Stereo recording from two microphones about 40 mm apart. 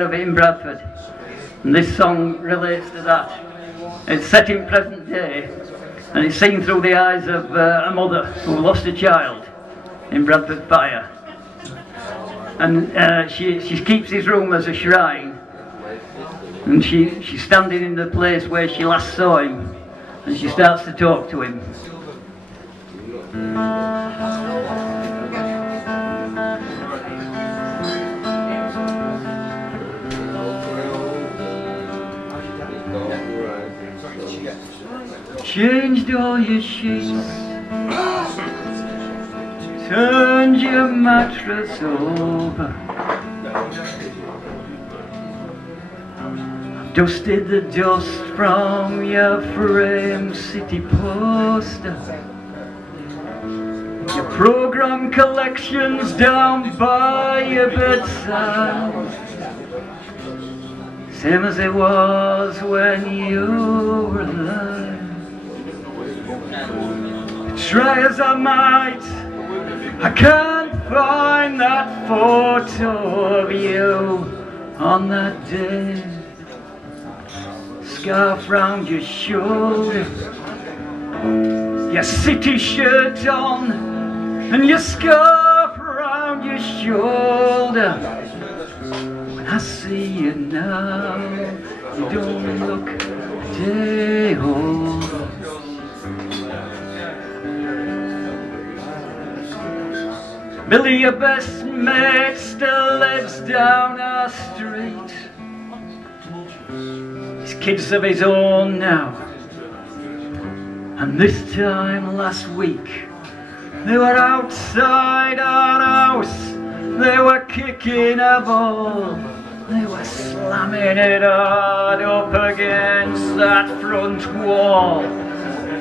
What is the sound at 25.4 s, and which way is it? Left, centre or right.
Music, left.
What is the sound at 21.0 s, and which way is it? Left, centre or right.
Music, left.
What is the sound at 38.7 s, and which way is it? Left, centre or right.
Music, left.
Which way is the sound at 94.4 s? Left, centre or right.
Left.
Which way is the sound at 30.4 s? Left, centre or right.
Left.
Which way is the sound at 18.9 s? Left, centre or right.
Centre.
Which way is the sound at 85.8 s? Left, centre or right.
Left.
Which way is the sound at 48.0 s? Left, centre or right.
Centre.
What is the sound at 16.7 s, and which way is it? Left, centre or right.
A man's voice, left.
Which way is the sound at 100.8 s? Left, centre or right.
Centre.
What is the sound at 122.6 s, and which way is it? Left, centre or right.
Mantra, left.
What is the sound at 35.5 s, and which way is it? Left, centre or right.
Speech, centre.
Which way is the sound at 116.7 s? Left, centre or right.
Left.